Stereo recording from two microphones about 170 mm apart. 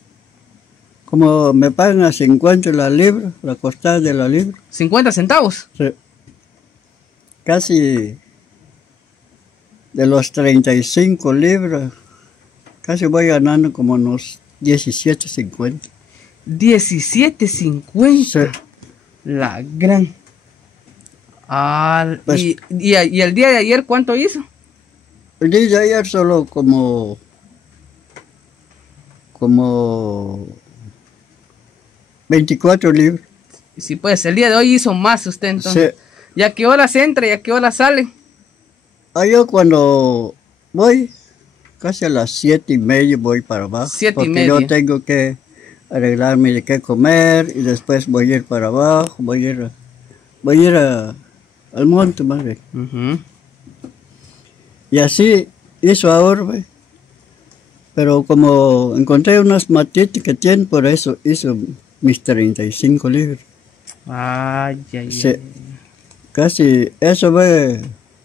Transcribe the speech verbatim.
Como me pagan a cincuenta la libra, la costada de la libra. ¿cincuenta centavos? Sí. Casi de los treinta y cinco libras, casi voy ganando como unos diecisiete cincuenta. diecisiete cincuenta. Sí. La gran. Ah, pues, y, y, ¿Y el día de ayer cuánto hizo? El día de ayer solo como... Como... veinticuatro libras. Sí, pues el día de hoy hizo más usted entonces. Sí. ¿Y a qué horas entra y a qué horas sale? Ah, yo cuando voy, casi a las siete y media voy para abajo. Siete y media. Porque yo tengo que arreglarme de qué comer y después voy a ir para abajo, voy a ir, a, voy a ir a, al monte, madre. Uh-huh. Y así hizo ahora, ¿ve? Pero como encontré unas matitas que tienen, por eso hizo mis treinta y cinco libras. Ay, ay, sí. Ay. Casi eso, ve.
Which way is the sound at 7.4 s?
5° left (ahead or behind).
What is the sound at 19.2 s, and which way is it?
A man's voice, 10° right (ahead or behind).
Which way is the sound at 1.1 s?
5° left (ahead or behind).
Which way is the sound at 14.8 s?
25° left (ahead or behind).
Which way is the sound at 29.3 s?
Centre (ahead or behind).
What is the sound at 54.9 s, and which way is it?
Speech, 10° left (ahead or behind).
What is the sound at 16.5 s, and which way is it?
Speech, 20° left (ahead or behind).